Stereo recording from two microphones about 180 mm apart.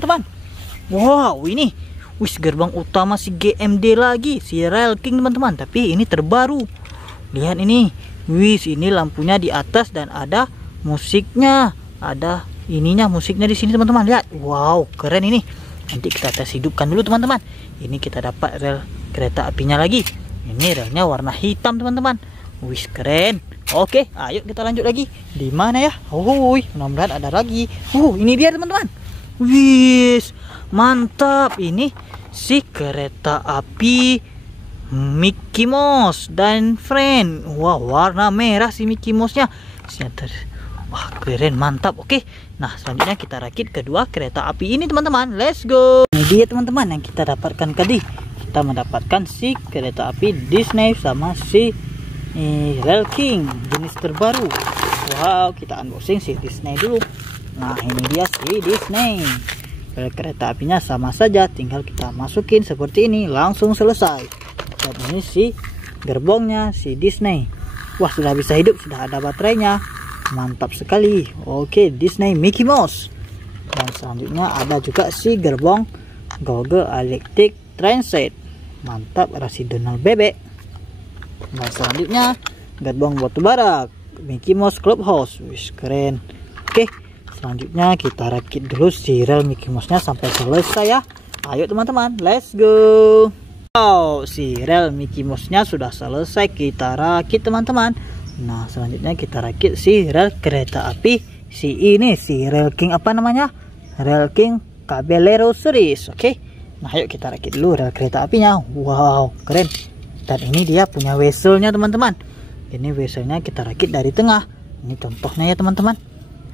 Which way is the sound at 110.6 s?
20° left (ahead or behind).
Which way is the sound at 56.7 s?
10° right (ahead or behind).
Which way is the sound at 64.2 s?
Centre (ahead or behind).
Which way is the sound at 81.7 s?
20° left (ahead or behind).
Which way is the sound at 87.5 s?
5° left (ahead or behind).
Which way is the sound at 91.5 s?
5° right (ahead or behind).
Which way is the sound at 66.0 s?
15° left (ahead or behind).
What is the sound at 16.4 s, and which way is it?
Speech, 5° left (ahead or behind).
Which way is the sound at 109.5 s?
10° left (ahead or behind).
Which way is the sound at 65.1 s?
25° left (ahead or behind).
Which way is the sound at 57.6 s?
10° left (ahead or behind).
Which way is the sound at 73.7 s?
Centre (ahead or behind).